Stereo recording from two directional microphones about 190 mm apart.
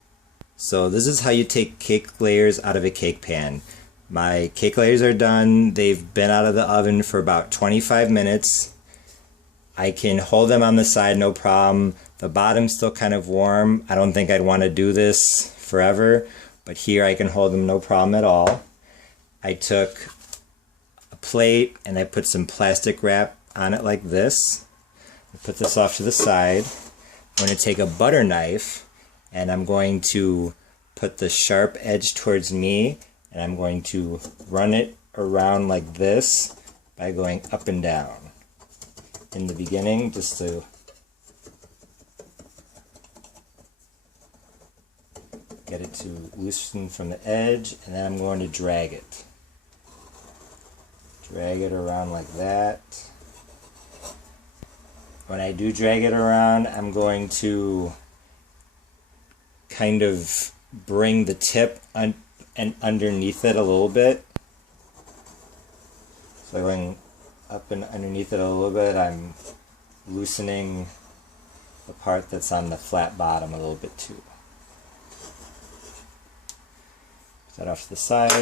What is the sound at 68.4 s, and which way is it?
Speech, 45° left (ahead or behind).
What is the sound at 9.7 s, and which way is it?
Speech, 55° left (ahead or behind).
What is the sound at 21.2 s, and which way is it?
Speech, 55° left (ahead or behind).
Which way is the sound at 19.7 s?
50° left (ahead or behind).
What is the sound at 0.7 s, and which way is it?
Speech, 55° left (ahead or behind).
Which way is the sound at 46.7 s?
45° left (ahead or behind).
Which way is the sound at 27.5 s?
55° left (ahead or behind).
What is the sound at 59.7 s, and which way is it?
Speech, 55° left (ahead or behind).